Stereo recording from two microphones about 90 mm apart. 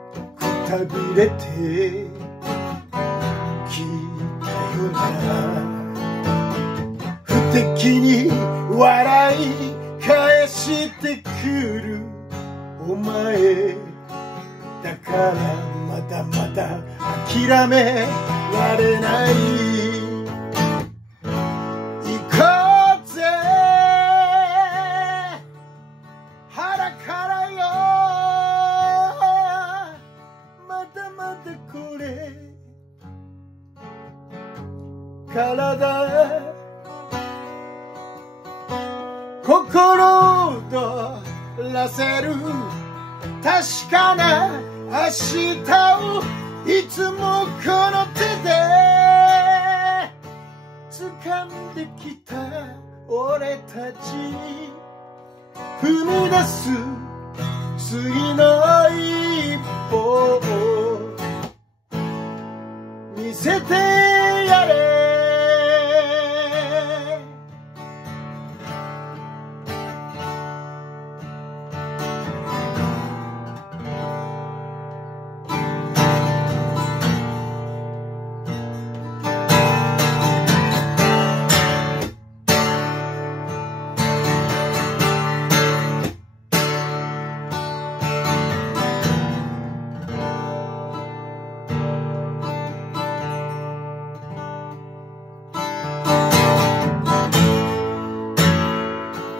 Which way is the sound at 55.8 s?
5° left (ahead or behind).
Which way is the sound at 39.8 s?
5° left (ahead or behind).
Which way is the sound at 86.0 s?
30° right (ahead or behind).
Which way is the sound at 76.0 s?
30° right (ahead or behind).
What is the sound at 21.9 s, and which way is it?
Music, 5° left (ahead or behind).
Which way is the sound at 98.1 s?
5° left (ahead or behind).